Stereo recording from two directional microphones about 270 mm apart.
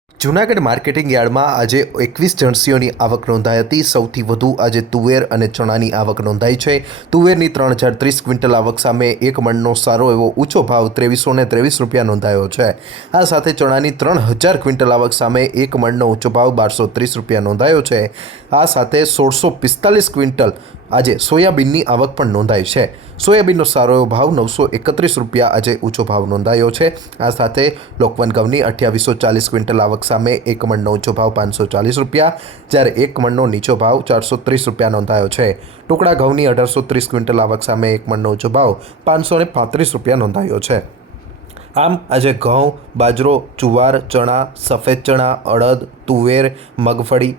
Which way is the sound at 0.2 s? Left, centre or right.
Centre.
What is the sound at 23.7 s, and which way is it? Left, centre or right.
Speech, right.